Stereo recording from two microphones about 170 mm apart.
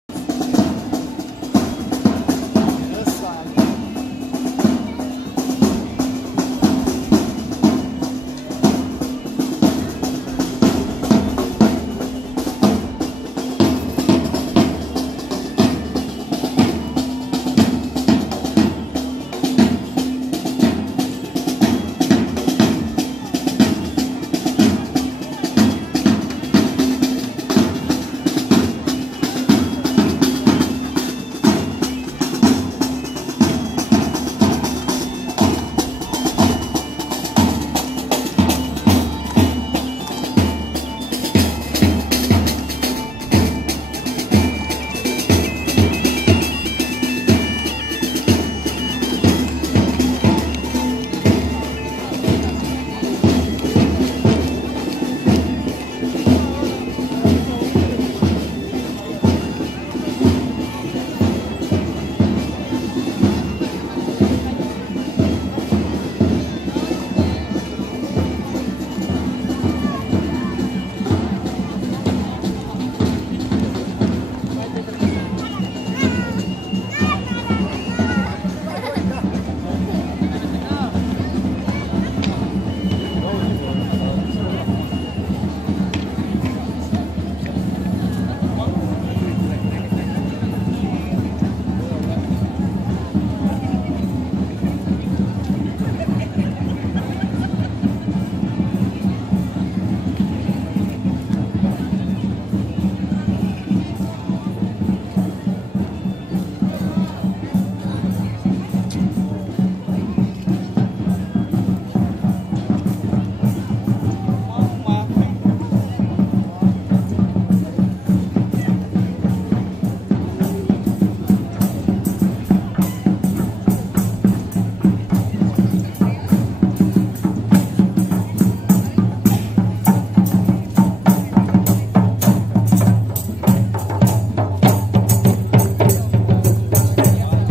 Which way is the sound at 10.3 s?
5° left (ahead or behind).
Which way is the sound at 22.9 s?
Centre (ahead or behind).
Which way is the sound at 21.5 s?
Centre (ahead or behind).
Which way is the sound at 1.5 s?
15° left (ahead or behind).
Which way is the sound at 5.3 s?
10° left (ahead or behind).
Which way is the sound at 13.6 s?
5° right (ahead or behind).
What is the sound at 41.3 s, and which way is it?
Music, 60° right (ahead or behind).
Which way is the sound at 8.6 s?
15° left (ahead or behind).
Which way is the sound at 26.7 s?
5° right (ahead or behind).